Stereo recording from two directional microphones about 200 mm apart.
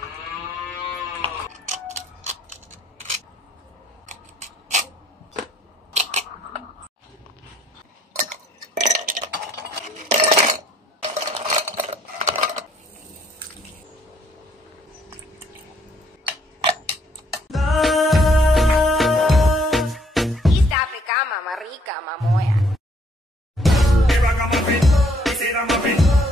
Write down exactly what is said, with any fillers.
Rica, mamoya.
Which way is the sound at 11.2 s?
35° right (ahead or behind).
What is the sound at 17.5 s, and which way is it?
Music, centre (ahead or behind).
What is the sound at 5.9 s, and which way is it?
Camera, 35° right (ahead or behind).